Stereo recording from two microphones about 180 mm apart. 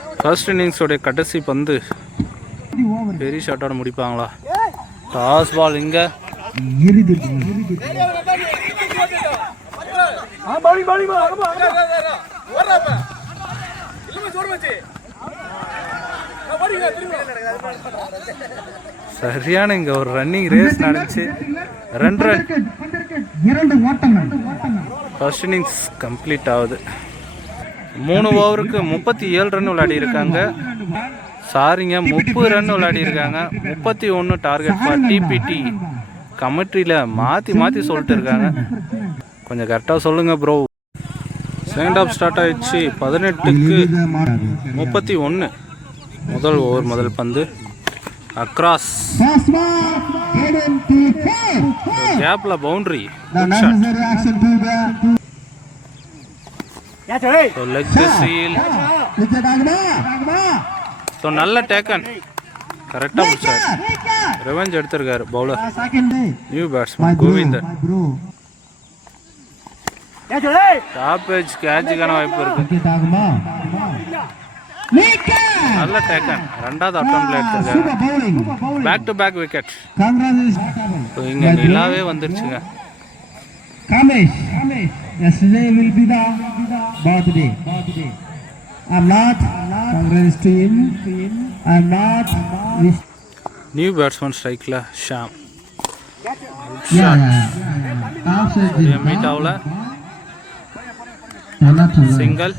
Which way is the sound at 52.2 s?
Centre (ahead or behind).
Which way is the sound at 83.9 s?
60° left (ahead or behind).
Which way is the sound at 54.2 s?
15° left (ahead or behind).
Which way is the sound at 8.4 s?
75° right (ahead or behind).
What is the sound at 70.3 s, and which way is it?
A man's voice, 15° left (ahead or behind).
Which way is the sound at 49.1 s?
25° left (ahead or behind).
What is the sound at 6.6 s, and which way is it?
Speech, 65° right (ahead or behind).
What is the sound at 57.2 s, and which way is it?
Speech, 25° left (ahead or behind).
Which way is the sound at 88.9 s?
55° left (ahead or behind).